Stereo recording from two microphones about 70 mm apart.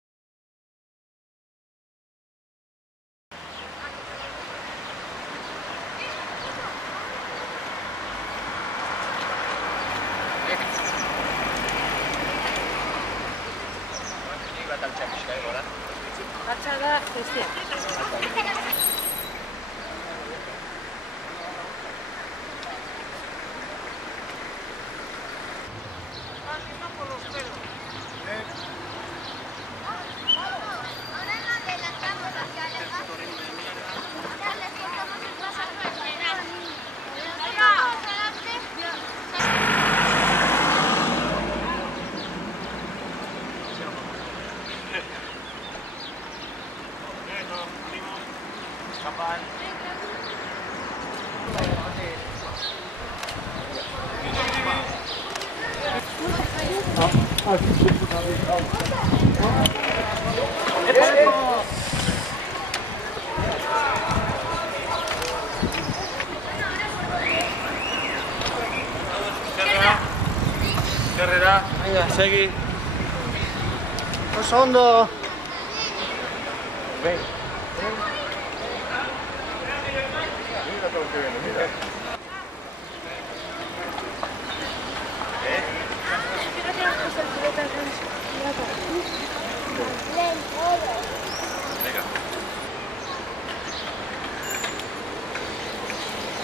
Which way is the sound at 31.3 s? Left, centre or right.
Centre.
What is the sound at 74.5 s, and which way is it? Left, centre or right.
Speech, centre.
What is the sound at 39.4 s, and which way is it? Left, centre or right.
Vehicle, left.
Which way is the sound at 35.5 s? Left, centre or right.
Centre.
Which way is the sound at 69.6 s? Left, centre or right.
Centre.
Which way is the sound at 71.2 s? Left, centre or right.
Centre.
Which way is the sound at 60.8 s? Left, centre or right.
Left.